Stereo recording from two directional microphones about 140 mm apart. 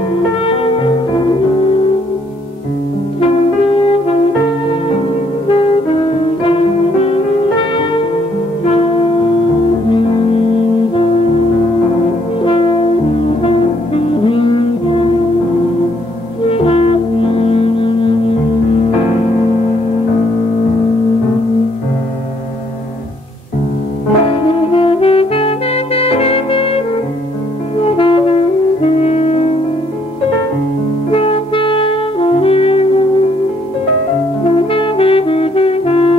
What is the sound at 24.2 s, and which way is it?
Music, 40° left (ahead or behind).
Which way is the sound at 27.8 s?
40° left (ahead or behind).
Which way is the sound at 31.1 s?
40° left (ahead or behind).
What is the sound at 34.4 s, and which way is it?
Music, 40° left (ahead or behind).